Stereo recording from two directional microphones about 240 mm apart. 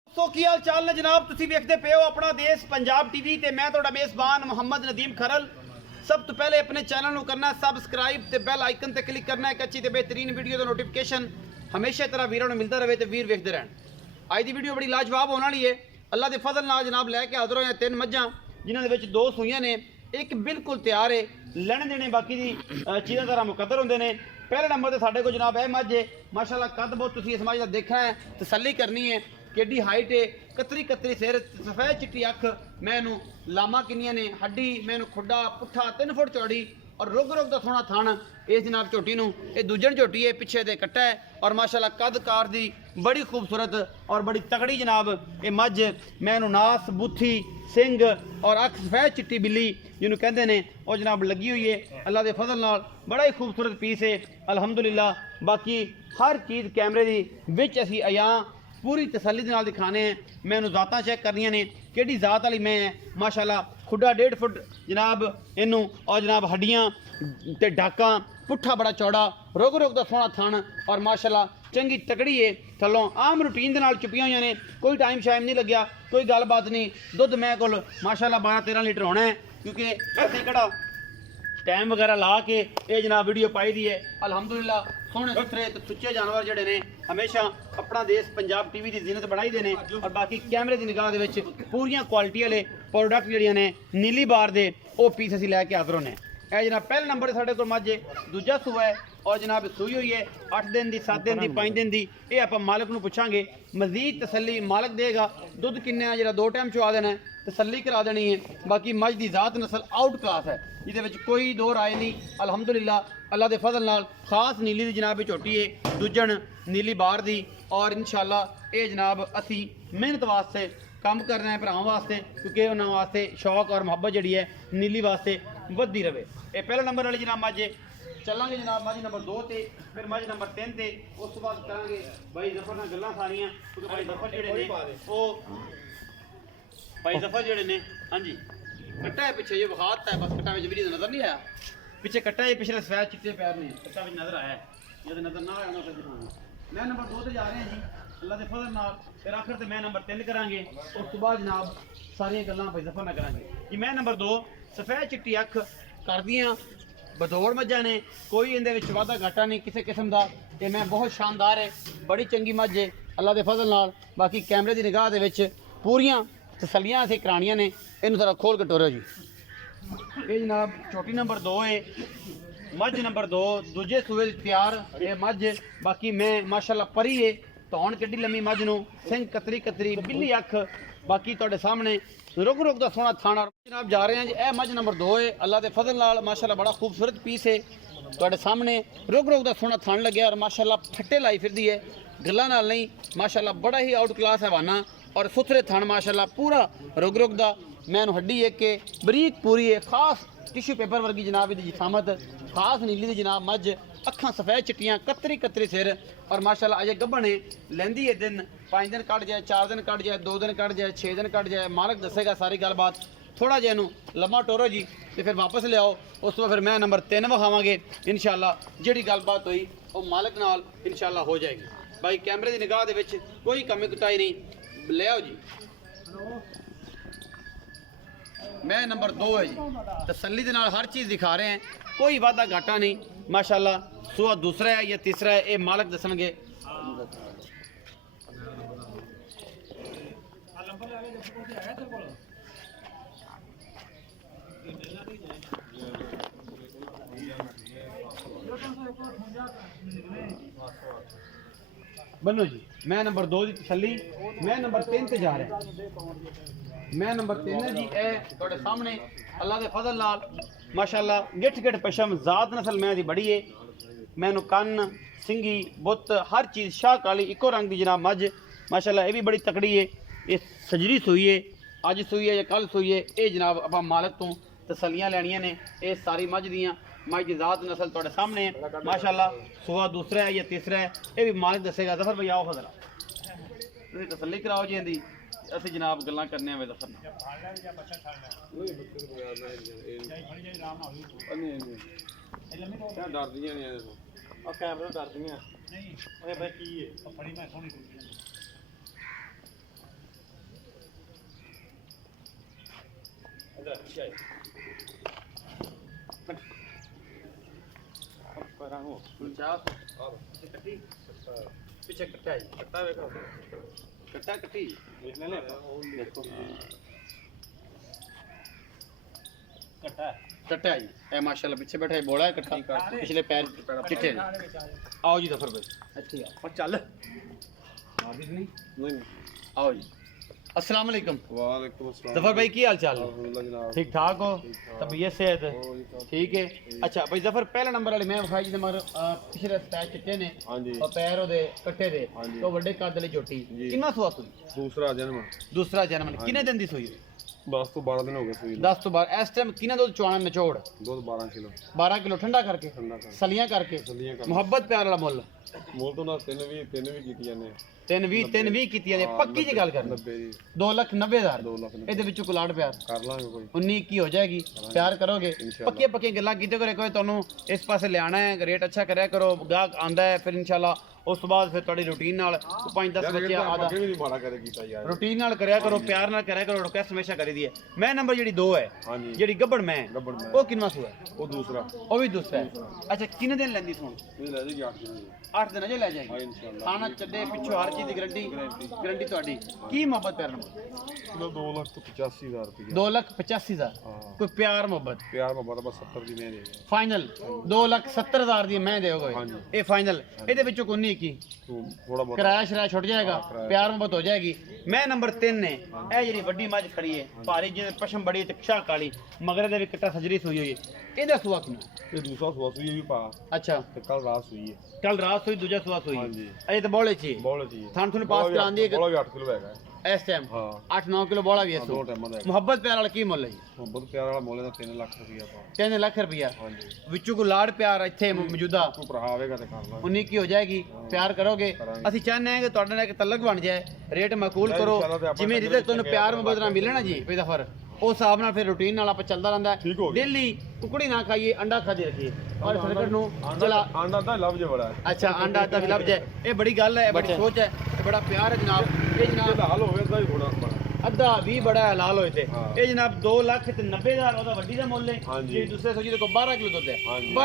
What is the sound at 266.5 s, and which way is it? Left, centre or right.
A man's voice, centre.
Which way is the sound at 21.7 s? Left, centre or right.
Centre.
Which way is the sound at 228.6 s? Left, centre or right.
Right.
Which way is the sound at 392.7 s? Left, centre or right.
Centre.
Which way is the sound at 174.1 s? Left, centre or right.
Left.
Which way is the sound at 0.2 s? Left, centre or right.
Centre.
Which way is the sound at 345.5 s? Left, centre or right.
Centre.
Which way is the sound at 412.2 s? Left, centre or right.
Left.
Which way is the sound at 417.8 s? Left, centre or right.
Centre.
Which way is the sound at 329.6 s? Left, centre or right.
Right.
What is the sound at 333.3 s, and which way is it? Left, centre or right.
A man's voice, centre.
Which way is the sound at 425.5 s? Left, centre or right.
Centre.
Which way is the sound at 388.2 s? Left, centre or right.
Left.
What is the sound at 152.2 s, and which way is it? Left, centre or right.
Speech, right.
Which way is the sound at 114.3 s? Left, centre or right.
Left.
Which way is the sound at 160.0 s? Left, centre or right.
Right.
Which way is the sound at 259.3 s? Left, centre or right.
Left.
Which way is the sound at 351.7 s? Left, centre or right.
Centre.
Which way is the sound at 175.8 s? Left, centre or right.
Left.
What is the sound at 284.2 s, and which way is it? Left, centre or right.
Speech, left.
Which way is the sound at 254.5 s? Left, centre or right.
Right.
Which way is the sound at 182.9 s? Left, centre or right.
Left.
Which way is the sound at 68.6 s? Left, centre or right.
Left.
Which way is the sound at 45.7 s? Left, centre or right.
Left.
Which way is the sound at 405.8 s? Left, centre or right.
Left.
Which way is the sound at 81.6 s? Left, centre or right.
Left.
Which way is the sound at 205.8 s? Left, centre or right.
Right.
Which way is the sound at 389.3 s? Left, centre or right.
Left.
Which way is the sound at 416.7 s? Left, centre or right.
Centre.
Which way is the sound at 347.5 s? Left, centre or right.
Centre.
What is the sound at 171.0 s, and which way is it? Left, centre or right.
Speech, left.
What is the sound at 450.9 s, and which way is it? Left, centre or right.
Speech, centre.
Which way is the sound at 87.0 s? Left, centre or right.
Centre.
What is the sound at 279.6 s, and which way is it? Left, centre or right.
Speech, left.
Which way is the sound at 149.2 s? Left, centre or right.
Right.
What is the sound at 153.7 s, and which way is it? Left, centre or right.
Speech, right.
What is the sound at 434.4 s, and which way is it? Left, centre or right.
A man's voice, centre.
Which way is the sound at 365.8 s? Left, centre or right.
Centre.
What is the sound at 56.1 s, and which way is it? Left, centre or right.
A man's voice, left.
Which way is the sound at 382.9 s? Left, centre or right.
Left.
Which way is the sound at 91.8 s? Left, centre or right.
Left.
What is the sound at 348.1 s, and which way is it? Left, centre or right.
Speech, centre.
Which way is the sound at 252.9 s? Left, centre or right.
Right.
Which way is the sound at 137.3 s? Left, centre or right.
Right.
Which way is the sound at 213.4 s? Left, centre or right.
Right.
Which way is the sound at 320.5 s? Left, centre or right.
Right.